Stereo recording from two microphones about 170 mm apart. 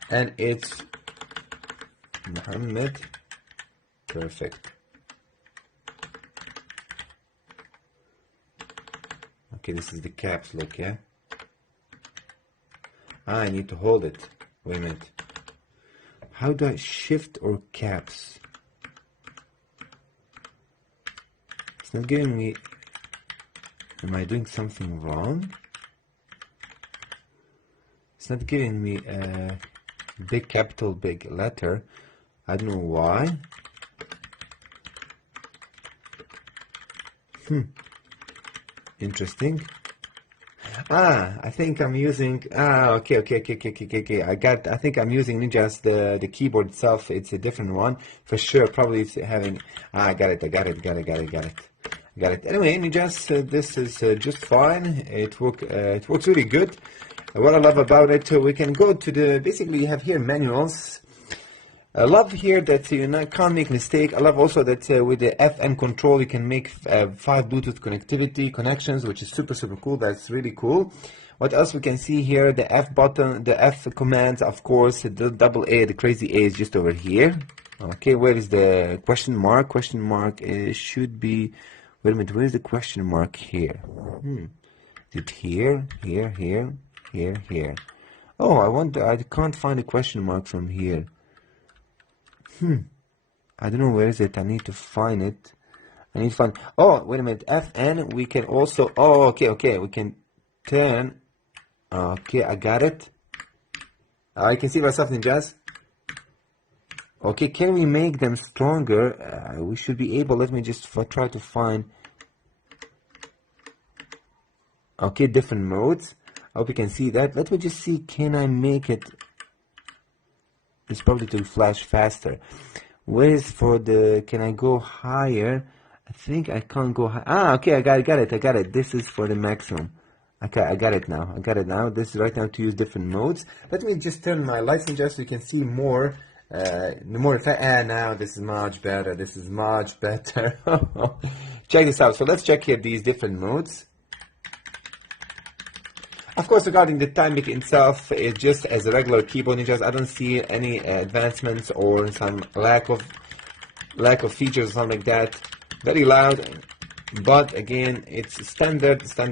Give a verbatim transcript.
and it's Muhammad. Perfect. Okay, this is the caps lock, yeah? Ah, I need to hold it. Wait a minute. How do I shift or caps? It's not giving me. Am I doing something wrong? It's not giving me a big capital big letter. I don't know why. Hmm. Interesting. Ah, I think I'm using. Ah, okay, okay, okay, okay, okay, okay. I got. I think I'm using Ninja's the the keyboard itself. It's a different one for sure. Probably it's having. Ah, I got it. I got it. Got it. Got it. Got it. Got it. Anyway, Ninja's. Uh, this is uh, just fine. It work. Uh, it works really good. Uh, what I love about it, uh, we can go to the. Basically, you have here manuals. I love here that you not, can't make mistake. I love also that uh, with the F N control you can make uh, five Bluetooth connectivity connections, which is super super cool. That's really cool. What else we can see here? The F button, the F commands, of course. The double A, the crazy A is just over here. Okay, where is the question mark? Question mark it should be. Wait a minute. Where is the question mark here? Hmm. Is it here? Here? Here? Here? Here? Oh, I want. I can't find a question mark from here. Hmm. I don't know where is it. I need to find it. I need to find. Oh, wait a minute. F N. We can also. Oh, okay, okay. We can turn. Okay, I got it. I can see myself, Ninjas. Okay, can we make them stronger? Uh, we should be able. Let me just try to find. Okay, different modes. I hope you can see that. Let me just see. Can I make it? It's probably to flash faster. Where is for the, can I go higher? I think I can't go high. Ah, okay, I got it, got it, I got it. This is for the maximum. Okay, I got it now, I got it now. This is right now to use different modes. Let me just turn my lights on just so you can see more. Uh, the more effect, ah, now this is much better, this is much better. Check this out. So let's check here these different modes. Of course, regarding the timing itself, it's just as a regular keyboard, Ninjas. I don't see any advancements or some lack of lack of features or something like that. Very loud, but again, it's standard standard.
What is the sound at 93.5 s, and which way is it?
A man's voice, 60° left (ahead or behind).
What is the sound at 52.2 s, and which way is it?
Speech, 50° left (ahead or behind).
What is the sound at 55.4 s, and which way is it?
Speech, 60° left (ahead or behind).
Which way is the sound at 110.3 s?
40° left (ahead or behind).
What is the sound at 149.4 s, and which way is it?
Speech, 40° left (ahead or behind).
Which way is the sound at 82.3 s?
75° left (ahead or behind).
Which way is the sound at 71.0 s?
40° left (ahead or behind).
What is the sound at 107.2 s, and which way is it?
Speech, 30° left (ahead or behind).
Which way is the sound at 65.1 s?
40° left (ahead or behind).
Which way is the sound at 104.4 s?
20° left (ahead or behind).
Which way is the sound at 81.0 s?
65° left (ahead or behind).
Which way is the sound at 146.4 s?
30° left (ahead or behind).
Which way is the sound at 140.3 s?
30° left (ahead or behind).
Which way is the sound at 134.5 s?
25° left (ahead or behind).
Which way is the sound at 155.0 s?
40° left (ahead or behind).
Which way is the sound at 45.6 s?
40° left (ahead or behind).